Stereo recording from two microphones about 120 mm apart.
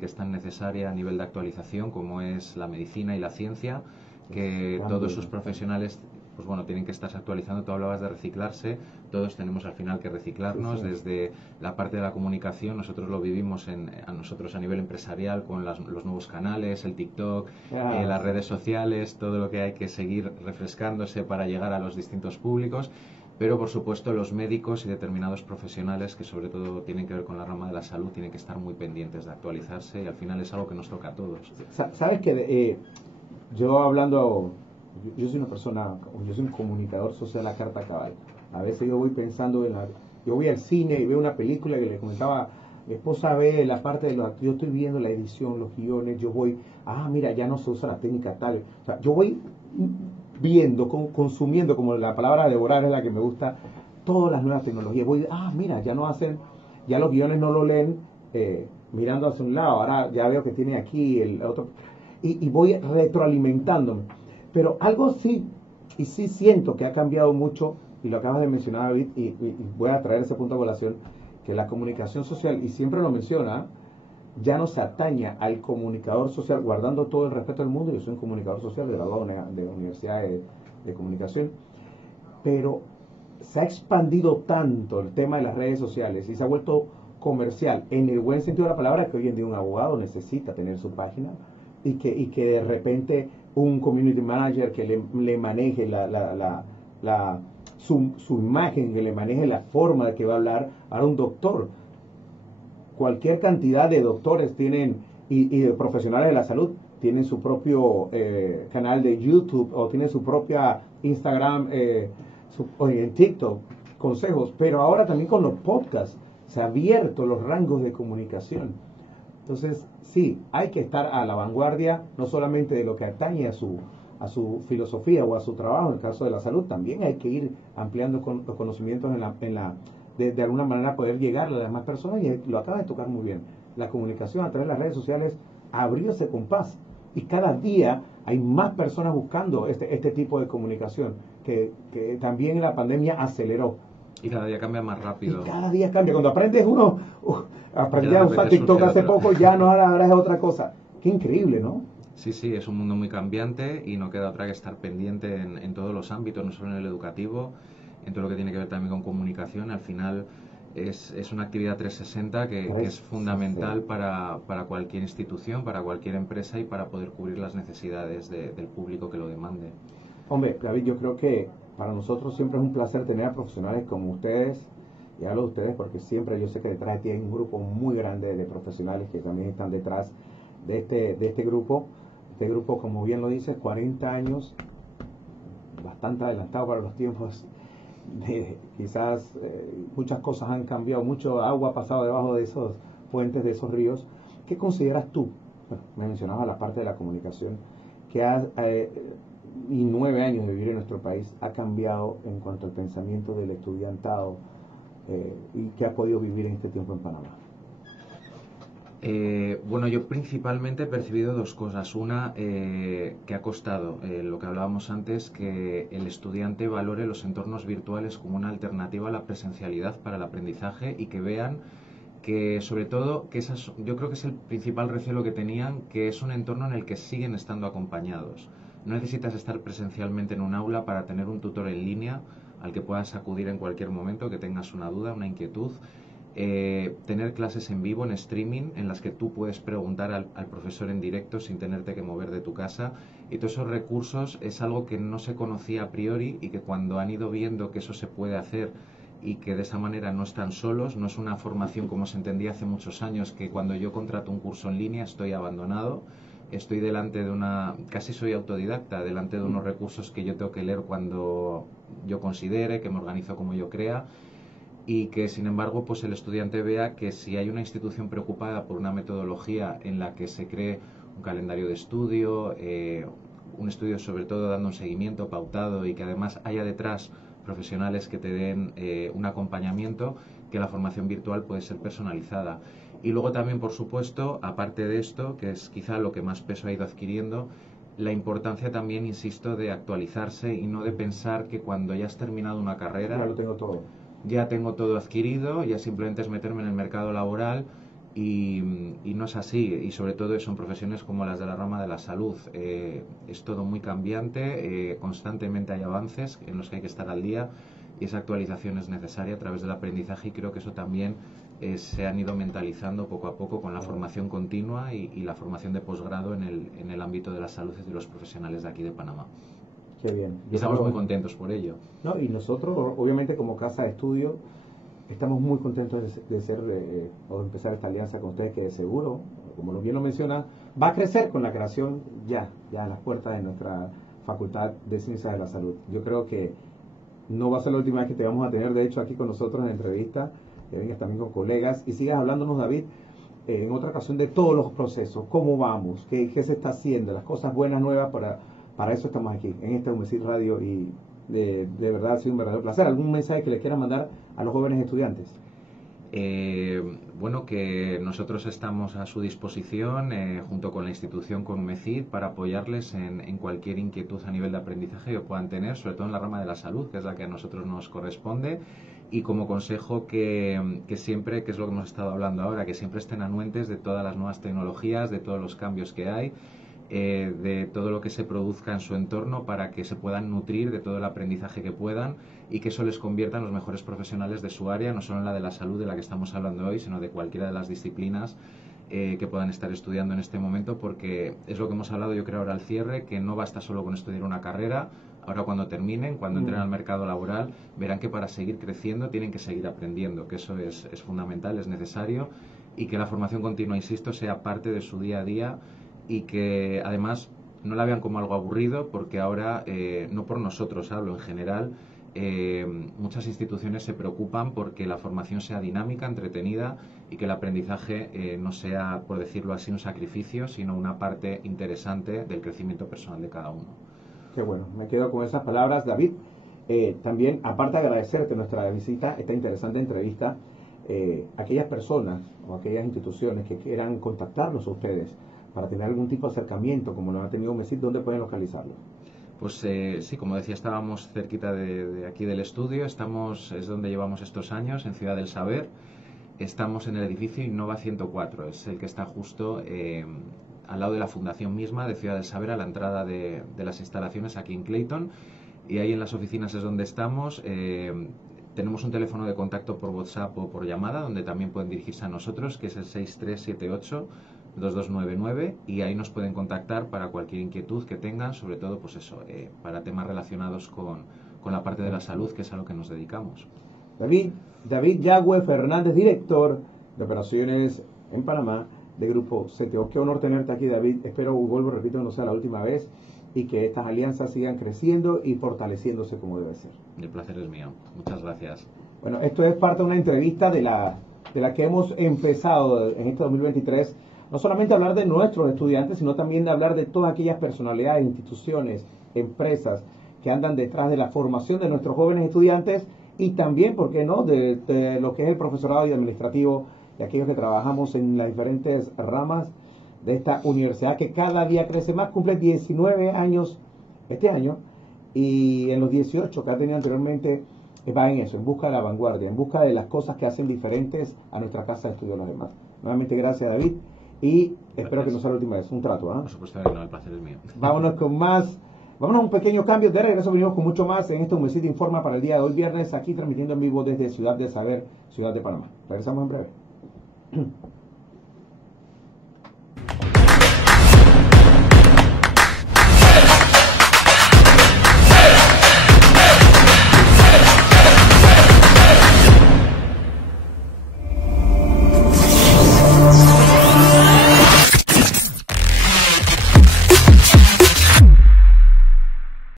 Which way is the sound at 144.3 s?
5° right (ahead or behind).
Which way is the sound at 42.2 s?
60° left (ahead or behind).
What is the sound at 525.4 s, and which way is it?
A man's voice, 45° left (ahead or behind).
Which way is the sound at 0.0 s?
5° right (ahead or behind).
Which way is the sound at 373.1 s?
5° right (ahead or behind).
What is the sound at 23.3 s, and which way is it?
Speech, 5° right (ahead or behind).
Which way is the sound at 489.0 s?
45° left (ahead or behind).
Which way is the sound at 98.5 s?
50° left (ahead or behind).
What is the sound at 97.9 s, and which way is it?
Speech, 65° left (ahead or behind).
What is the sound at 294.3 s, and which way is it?
Speech, 5° right (ahead or behind).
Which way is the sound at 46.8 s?
45° left (ahead or behind).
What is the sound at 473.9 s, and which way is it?
A man's voice, 45° left (ahead or behind).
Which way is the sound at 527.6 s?
45° left (ahead or behind).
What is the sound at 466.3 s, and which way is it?
Speech, centre (ahead or behind).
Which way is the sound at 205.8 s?
45° left (ahead or behind).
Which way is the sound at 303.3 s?
Centre (ahead or behind).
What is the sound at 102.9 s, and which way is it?
Speech, 45° left (ahead or behind).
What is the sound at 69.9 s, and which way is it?
Speech, 45° left (ahead or behind).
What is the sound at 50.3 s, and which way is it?
A man's voice, 45° left (ahead or behind).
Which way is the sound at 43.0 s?
45° left (ahead or behind).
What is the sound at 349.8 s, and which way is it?
A man's voice, 50° left (ahead or behind).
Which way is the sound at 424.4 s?
45° left (ahead or behind).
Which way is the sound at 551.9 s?
Centre (ahead or behind).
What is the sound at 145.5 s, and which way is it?
A man's voice, 50° left (ahead or behind).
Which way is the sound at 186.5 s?
50° left (ahead or behind).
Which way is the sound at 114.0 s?
55° left (ahead or behind).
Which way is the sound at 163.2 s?
5° right (ahead or behind).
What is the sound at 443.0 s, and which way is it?
A man's voice, centre (ahead or behind).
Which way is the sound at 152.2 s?
5° right (ahead or behind).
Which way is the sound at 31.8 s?
45° left (ahead or behind).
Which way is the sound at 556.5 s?
Centre (ahead or behind).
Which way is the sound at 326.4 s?
50° left (ahead or behind).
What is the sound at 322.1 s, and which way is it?
A man's voice, 50° left (ahead or behind).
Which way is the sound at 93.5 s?
45° left (ahead or behind).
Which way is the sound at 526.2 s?
5° right (ahead or behind).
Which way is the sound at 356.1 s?
5° right (ahead or behind).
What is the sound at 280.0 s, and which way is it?
Speech, centre (ahead or behind).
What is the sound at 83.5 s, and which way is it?
Speech, 45° left (ahead or behind).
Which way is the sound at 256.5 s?
Centre (ahead or behind).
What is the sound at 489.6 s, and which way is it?
A man's voice, 50° left (ahead or behind).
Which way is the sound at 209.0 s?
5° right (ahead or behind).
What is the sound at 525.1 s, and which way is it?
A man's voice, 60° left (ahead or behind).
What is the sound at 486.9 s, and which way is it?
Speech, 5° right (ahead or behind).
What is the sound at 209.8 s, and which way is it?
A man's voice, 5° right (ahead or behind).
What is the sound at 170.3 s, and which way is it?
A man's voice, 45° left (ahead or behind).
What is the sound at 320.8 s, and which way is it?
Speech, 5° right (ahead or behind).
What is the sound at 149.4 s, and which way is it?
A man's voice, 45° left (ahead or behind).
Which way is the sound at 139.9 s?
50° left (ahead or behind).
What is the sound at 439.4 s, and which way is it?
Speech, 5° right (ahead or behind).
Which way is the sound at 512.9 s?
50° left (ahead or behind).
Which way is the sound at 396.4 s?
10° right (ahead or behind).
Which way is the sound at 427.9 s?
45° left (ahead or behind).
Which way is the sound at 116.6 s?
55° left (ahead or behind).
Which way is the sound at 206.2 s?
60° left (ahead or behind).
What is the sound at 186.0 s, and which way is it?
A man's voice, 45° left (ahead or behind).